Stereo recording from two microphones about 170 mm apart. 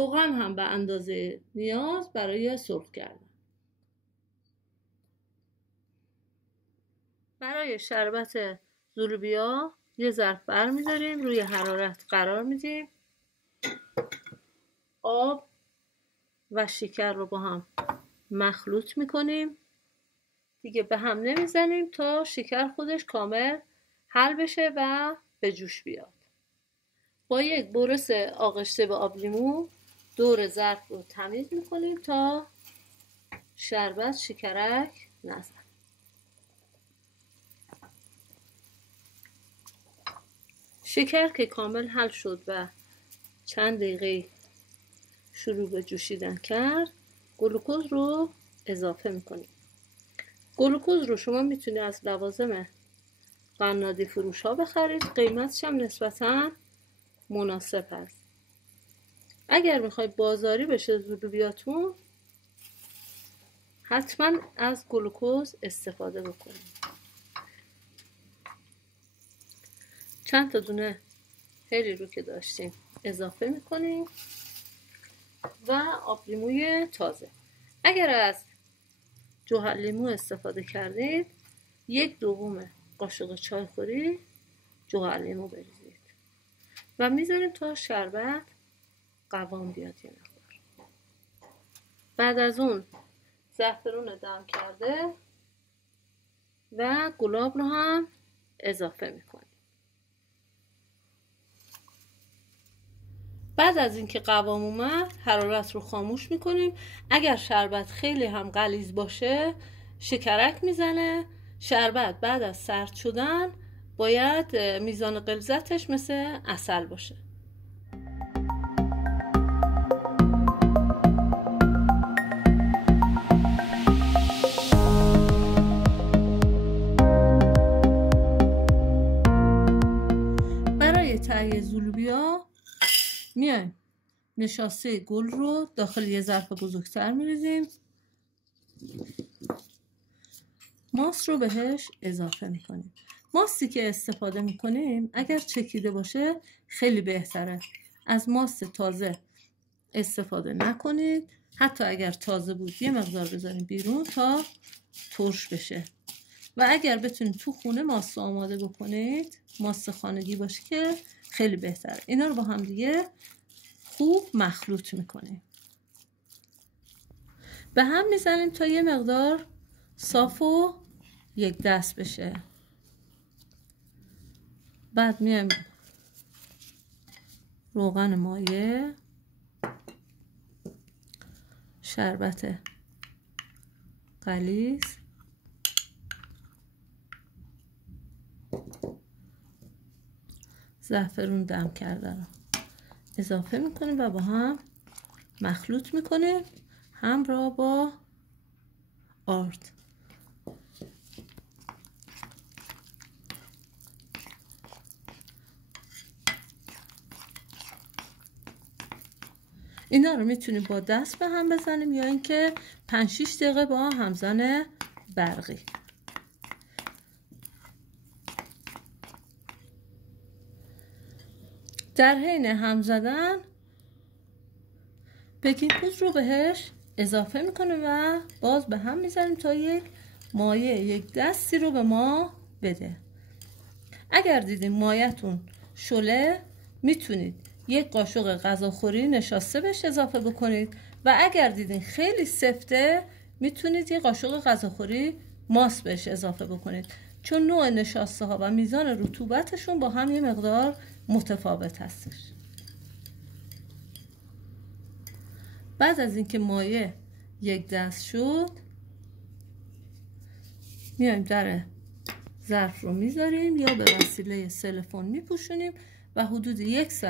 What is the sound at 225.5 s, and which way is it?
Speech, 90° right.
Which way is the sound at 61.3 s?
50° right (ahead or behind).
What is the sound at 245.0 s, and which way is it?
Speech, 75° right (ahead or behind).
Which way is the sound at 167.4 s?
85° right.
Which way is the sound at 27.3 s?
45° right (ahead or behind).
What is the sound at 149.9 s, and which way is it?
A woman's voice, 70° right (ahead or behind).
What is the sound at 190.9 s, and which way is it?
Speech, 85° right.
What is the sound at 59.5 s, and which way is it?
Speech, 45° right (ahead or behind).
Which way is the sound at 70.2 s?
40° right (ahead or behind).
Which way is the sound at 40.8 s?
45° right (ahead or behind).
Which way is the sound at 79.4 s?
40° right (ahead or behind).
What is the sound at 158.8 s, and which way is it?
Speech, 90° right.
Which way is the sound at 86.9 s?
45° right (ahead or behind).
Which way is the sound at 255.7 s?
90° right.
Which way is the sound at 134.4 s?
90° right.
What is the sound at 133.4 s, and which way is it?
Music, 90° right.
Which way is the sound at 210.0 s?
80° right.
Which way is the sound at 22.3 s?
50° right (ahead or behind).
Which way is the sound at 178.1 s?
75° right (ahead or behind).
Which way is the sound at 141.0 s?
90° right.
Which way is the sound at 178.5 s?
90° right.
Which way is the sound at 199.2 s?
80° right.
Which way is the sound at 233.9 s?
75° right (ahead or behind).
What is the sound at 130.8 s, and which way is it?
Music, 90° right.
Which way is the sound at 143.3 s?
85° right.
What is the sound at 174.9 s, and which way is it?
A woman's voice, 90° right.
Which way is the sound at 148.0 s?
85° right.